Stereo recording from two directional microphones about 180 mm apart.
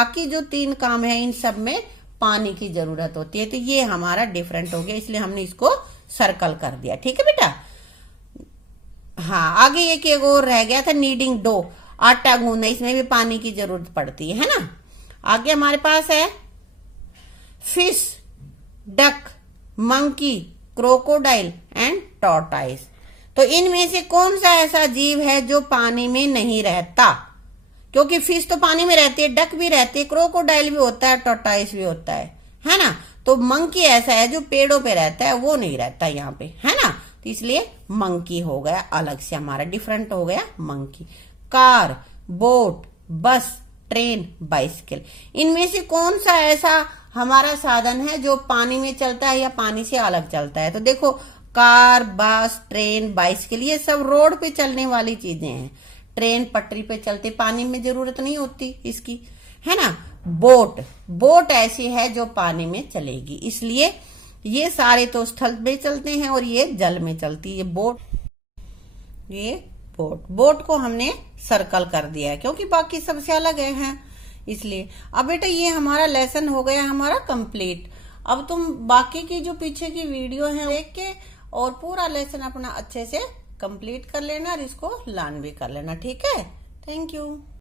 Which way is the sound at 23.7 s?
35° right (ahead or behind).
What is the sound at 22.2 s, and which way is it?
A woman's voice, 35° right (ahead or behind).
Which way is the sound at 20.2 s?
30° right (ahead or behind).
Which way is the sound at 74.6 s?
35° right (ahead or behind).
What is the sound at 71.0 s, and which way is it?
A woman's voice, centre (ahead or behind).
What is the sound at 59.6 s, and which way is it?
Gasp, 30° right (ahead or behind).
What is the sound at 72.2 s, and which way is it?
A woman's voice, 30° right (ahead or behind).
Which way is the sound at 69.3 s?
35° right (ahead or behind).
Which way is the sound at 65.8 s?
30° right (ahead or behind).